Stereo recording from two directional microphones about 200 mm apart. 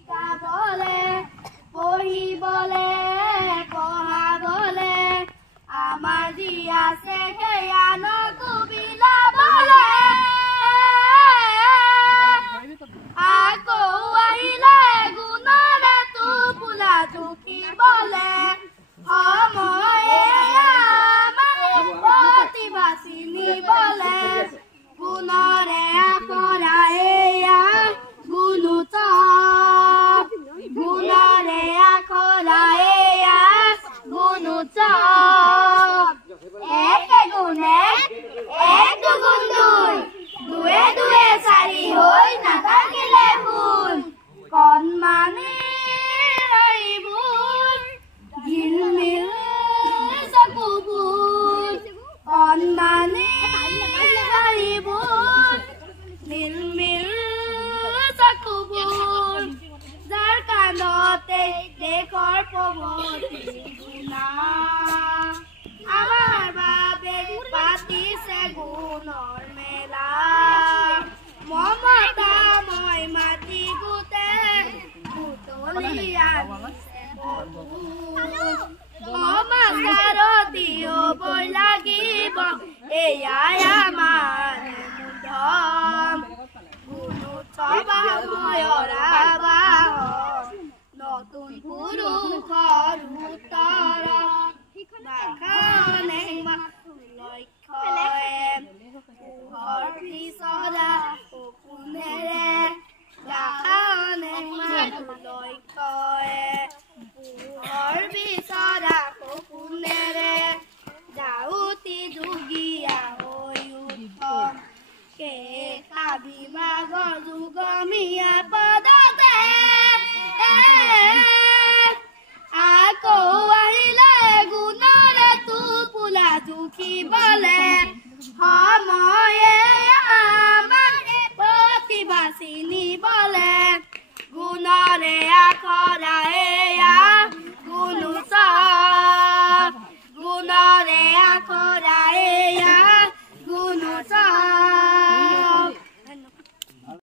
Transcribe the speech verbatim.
গাবলে পঢ়িবলে পঢ়াবলে আমাৰ যি আছে সেয়া নকবিলাবলে আকৌ আহিলে গুণৰে টোপোলা জুখিবলে সময়ে প্ৰতিভা চিনিবলে গুণৰে আখৰা এয়া গুণুত গুণৰে আখৰা এয়া গুণুত এক গুণ এক এক দুগুণ দুই দুয়ে দুয়ে চাৰি হৈ নাথাকিলে ভুল কণমানি এইবোৰ ঝিলমিল চকুবোৰ কণমানি এইবোৰ ঝিলমিল চকুবোৰ যাৰ কাণতে দেশৰ প্ৰগতি শুনা আমাৰ বাবে পাতিছে গুণৰ মেলা মমতা মই মাটি গোটে বুটলি আনিছে সমাজৰতি হ'বই লাগিব এয়াই আমাৰ মূলধন গুণোৎসৱ সময়ৰ আবাহন নতুন পুৰুষৰ উত্তৰ বাখানে লক্ষ্যৰে পোহৰ পিছৰা সপোনেৰে বাখানে লক্ষ্যৰে পোহৰ পিছৰা সপোনেৰে ডাউতি যোগীয়া হৈ উঠ কেশাবি মাঘৰ যুগমীয়া পদতে আকৌ আহিলে গুণৰে টোপোলা জুখিবলে সময়ে আমাৰ প্ৰতিভা চিনিবলে গুণৰে আখৰা এয়া গুণুত গুণৰে আখৰা এয়া গুণুত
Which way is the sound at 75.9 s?
60° right (ahead or behind).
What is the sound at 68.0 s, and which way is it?
Child singing, 20° right (ahead or behind).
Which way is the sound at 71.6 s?
20° right (ahead or behind).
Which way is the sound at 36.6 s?
15° left (ahead or behind).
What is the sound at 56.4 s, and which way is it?
Singing, 15° right (ahead or behind).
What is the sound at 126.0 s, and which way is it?
Child singing, 25° right (ahead or behind).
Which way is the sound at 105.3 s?
20° right (ahead or behind).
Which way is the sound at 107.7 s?
20° right (ahead or behind).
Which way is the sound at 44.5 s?
20° right (ahead or behind).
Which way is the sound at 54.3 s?
10° right (ahead or behind).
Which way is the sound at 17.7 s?
15° right (ahead or behind).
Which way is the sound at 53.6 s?
10° right (ahead or behind).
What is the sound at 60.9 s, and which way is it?
Child singing, 15° right (ahead or behind).